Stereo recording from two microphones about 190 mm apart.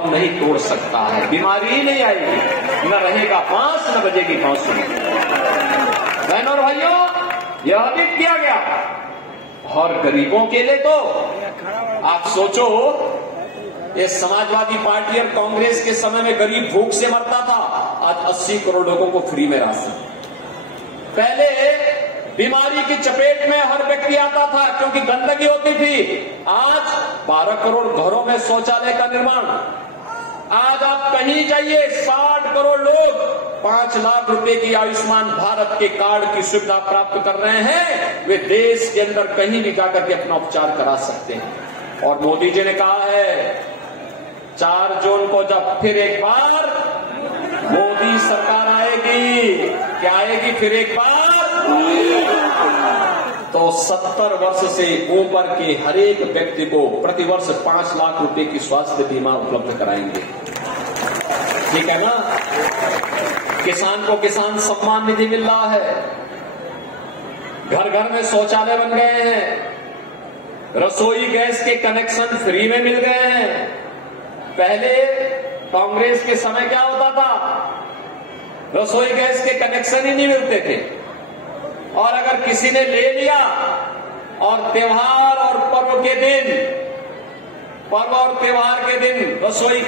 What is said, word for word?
नहीं तोड़ सकता है, बीमारी ही नहीं आएगी, न रहेगा फांस न बजेगी फांसी। बहनों और भाइयों, यह भी किया गया। और गरीबों के लिए तो आप सोचो, ये समाजवादी पार्टी और कांग्रेस के समय में गरीब भूख से मरता था, आज अस्सी करोड़ लोगों को फ्री में राशन। पहले बीमारी की चपेट में हर व्यक्ति आता था क्योंकि गंदगी होती थी, आज बारह करोड़ घरों में शौचालय का निर्माण। आज आप कहीं जाइए, साठ करोड़ लोग पांच लाख रुपए की आयुष्मान भारत के कार्ड की सुविधा प्राप्त कर रहे हैं। वे देश के अंदर कहीं भी जाकर के अपना उपचार करा सकते हैं। और मोदी जी ने कहा है चार जून को जब फिर एक बार मोदी सरकार आएगी, क्या आएगी फिर एक बार, तो सत्तर वर्ष से ऊपर के हर एक व्यक्ति को प्रतिवर्ष पांच लाख रुपए की स्वास्थ्य बीमा उपलब्ध कराएंगे। ठीक है ना। किसान को किसान सम्मान निधि मिल रहा है, घर घर में शौचालय बन गए हैं, रसोई गैस के कनेक्शन फ्री में मिल गए हैं। पहले कांग्रेस के समय क्या होता था, रसोई गैस के कनेक्शन ही नहीं मिलते थे, और अगर किसी ने ले लिया और त्योहार और पर्व के दिन पर्व और त्योहार के दिन रसोई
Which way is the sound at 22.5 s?
45° left (ahead or behind).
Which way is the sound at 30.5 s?
45° left (ahead or behind).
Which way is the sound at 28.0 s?
40° left (ahead or behind).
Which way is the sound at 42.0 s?
45° left (ahead or behind).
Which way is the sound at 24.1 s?
40° left (ahead or behind).